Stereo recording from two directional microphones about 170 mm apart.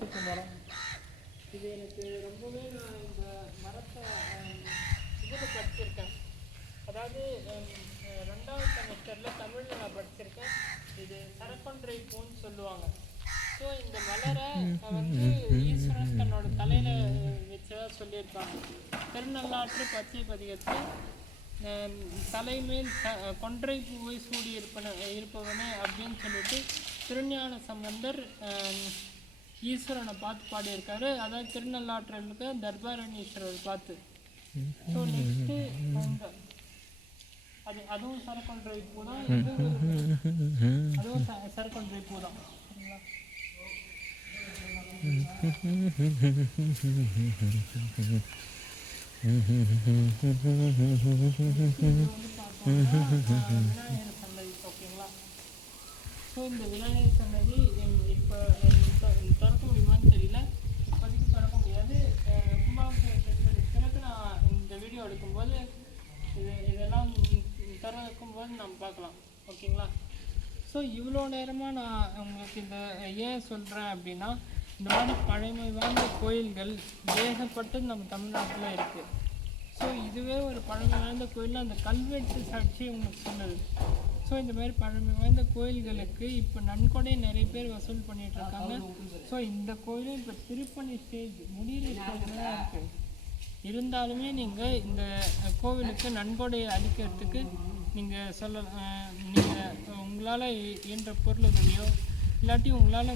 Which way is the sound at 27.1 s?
5° right (ahead or behind).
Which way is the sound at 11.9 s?
Centre (ahead or behind).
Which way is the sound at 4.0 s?
40° left (ahead or behind).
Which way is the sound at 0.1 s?
30° left (ahead or behind).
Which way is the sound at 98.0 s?
Centre (ahead or behind).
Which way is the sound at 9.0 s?
Centre (ahead or behind).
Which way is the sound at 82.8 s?
10° left (ahead or behind).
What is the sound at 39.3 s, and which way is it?
Speech, 10° left (ahead or behind).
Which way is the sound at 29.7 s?
10° right (ahead or behind).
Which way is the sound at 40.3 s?
15° left (ahead or behind).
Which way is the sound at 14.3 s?
Centre (ahead or behind).